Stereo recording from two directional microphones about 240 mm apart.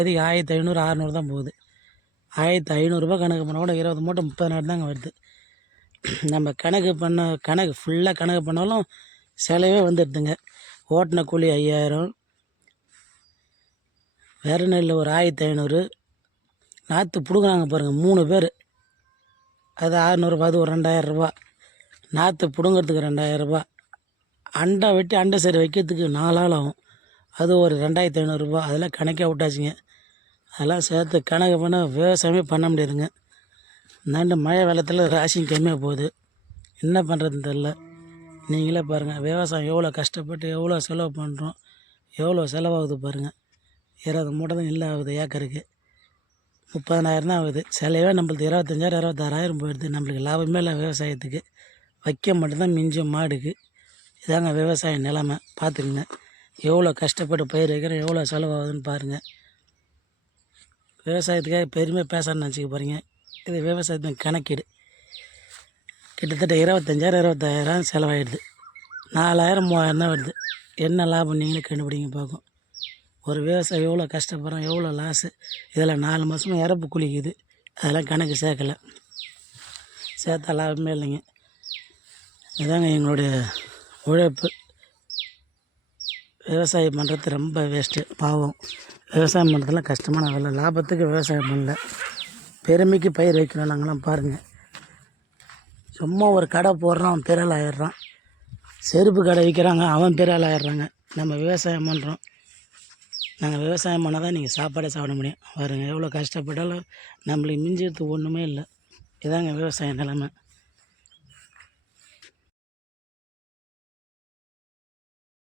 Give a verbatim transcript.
அது ஆயிரத்தி ஐநூறு அறநூறு தான் போகுது. ஆயிரத்தி ஐநூறுரூபா கணக்கு பண்ணால் கூட இருபது மூட்டை முப்பது நாள் தாங்க வருது. நம்ம கணக்கு பண்ண கணக்கு ஃபுல்லாக கணக்கு பண்ணாலும் செலவே வந்துடுதுங்க. ஓட்டின கூலி ஐயாயிரம், வேறு நெல் ஒரு ஆயிரத்தி ஐநூறு, நாற்று பிடுங்குறாங்க பாருங்கள் மூணு பேர், அது அறநூறுபா, அது ஒரு ரெண்டாயிரரூபா. நாற்று பிடுங்கிறதுக்கு ரெண்டாயிரரூபா, அண்டை வெட்டி அண்டை சரி வைக்கிறதுக்கு நாலு ஆள் ஆகும், அது ஒரு ரெண்டாயிரத்தி ஐநூறுரூபா. அதெல்லாம் கணக்கே விட்டாச்சுங்க. அதெல்லாம் சேர்த்து கணக்கு பண்ண விவசாயமே பண்ண முடியாதுங்க. இந்தாண்டு மழை வெள்ளத்தில் ராசியும் கம்மியாக போகுது, என்ன பண்ணுறதுன்னு தெரில. நீங்களே பாருங்கள் விவசாயம் எவ்வளோ கஷ்டப்பட்டு எவ்வளோ செலவு பண்ணுறோம், எவ்வளோ செலவாகுது பாருங்கள். இருபது மூட்டை தான் இல்லை ஆகுது, ஏக்கருக்கு முப்பதனாயிரம் தான் ஆகுது. செலவே நம்மளுக்கு இருபத்தஞ்சாயிரம் இருபத்தாறாயிரம் போயிடுது. நம்மளுக்கு லாபமே இல்லை விவசாயத்துக்கு. வைக்க மட்டும்தான் மிஞ்சும் மாடுக்கு. இதாங்க விவசாய நிலைமை. பார்த்துக்குங்க எவ்வளோ கஷ்டப்பட்டு பயிர் வைக்கிறோம், எவ்வளோ செலவாகுதுன்னு பாருங்கள். விவசாயத்துக்காக பெருமையாக பேசணும்னு நினச்சிக்க போகிறீங்க. இது விவசாயத்தின் கணக்கீடு. கிட்டத்தட்ட இருபத்தஞ்சாயிரம் இருபத்தாயிரம் செலவாயிடுது. நாலாயிரம் மூவாயிரம் தான் வருது. என்ன லாபம் நீங்களே கண்டுபிடிங்க பார்க்கும். ஒரு விவசாயம் எவ்வளோ கஷ்டப்படுறோம், எவ்வளோ லாஸு. இதில் நாலு மாதமும் இறப்பு குளிக்குது, அதெல்லாம் கணக்கு சேர்க்கலை. சேர்த்தா லாபமே இல்லைங்க. இதாங்க எங்களுடைய உழைப்பு. விவசாயம் பண்ணுறது ரொம்ப வேஸ்ட்டு, பாவம். விவசாயம் பண்ணுறதுலாம் கஷ்டமான வேலை. லாபத்துக்கு விவசாயம் பண்ணல, பெருமைக்கு பயிர் வைக்கணும். நாங்களாம் பாருங்கள், சும்மா ஒரு கடை போடுறான், அவன் பெரிய ஆள் ஆயிடுறான். செருப்பு கடை விற்கிறாங்க, அவன் பெரிய ஆள் ஆயிடுறாங்க. நம்ம விவசாயம் பண்ணுறோம். நாங்கள் விவசாயம் பண்ணால் தான் நீங்கள் சாப்பாடே சாப்பிட முடியும். பாருங்க எவ்வளோ கஷ்டப்பட்டாலும் நம்மளுக்கு மிஞ்சிறதுக்கு ஒன்றுமே இல்லை. இதாங்க விவசாய நிலைமை.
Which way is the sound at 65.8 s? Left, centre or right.
Centre.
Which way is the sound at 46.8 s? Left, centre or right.
Centre.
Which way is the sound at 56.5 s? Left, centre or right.
Right.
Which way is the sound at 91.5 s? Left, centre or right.
Right.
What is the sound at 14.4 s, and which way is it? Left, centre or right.
A man's voice, centre.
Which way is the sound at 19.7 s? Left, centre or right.
Centre.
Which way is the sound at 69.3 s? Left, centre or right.
Centre.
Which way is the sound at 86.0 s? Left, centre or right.
Centre.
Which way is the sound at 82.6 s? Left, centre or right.
Centre.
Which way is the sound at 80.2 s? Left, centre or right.
Centre.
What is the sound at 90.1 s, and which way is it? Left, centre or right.
Speech, right.